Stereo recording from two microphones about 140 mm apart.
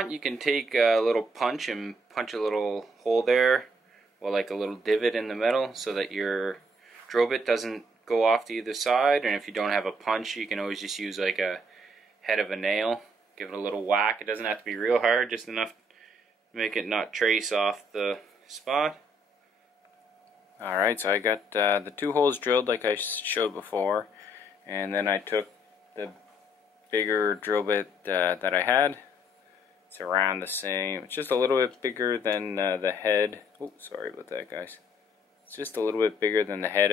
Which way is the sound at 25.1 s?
15° left (ahead or behind).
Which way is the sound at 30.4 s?
15° left (ahead or behind).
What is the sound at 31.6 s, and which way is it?
Speech, 25° right (ahead or behind).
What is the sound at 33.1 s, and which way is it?
Speech, 25° right (ahead or behind).